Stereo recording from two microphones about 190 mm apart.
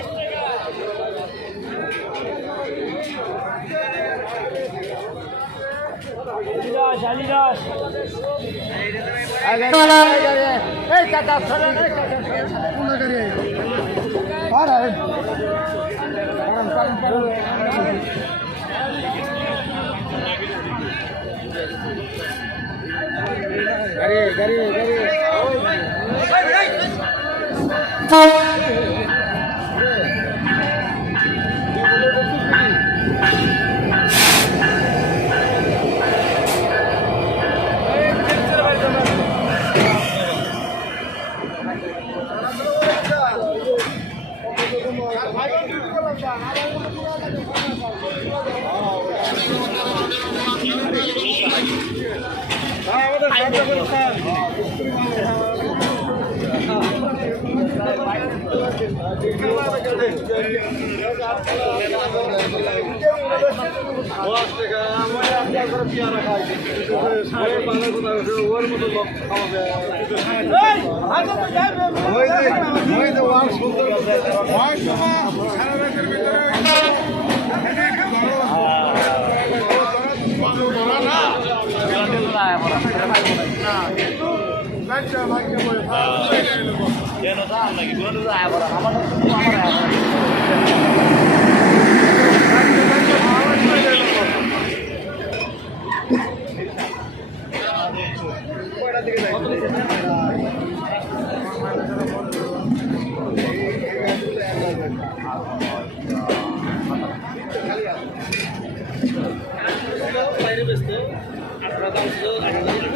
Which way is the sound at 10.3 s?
25° left (ahead or behind).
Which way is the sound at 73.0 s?
60° left (ahead or behind).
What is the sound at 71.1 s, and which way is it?
Speech, 25° left (ahead or behind).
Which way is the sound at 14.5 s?
30° right (ahead or behind).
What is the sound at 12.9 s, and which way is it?
Chatter, 20° right (ahead or behind).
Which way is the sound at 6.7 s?
45° right (ahead or behind).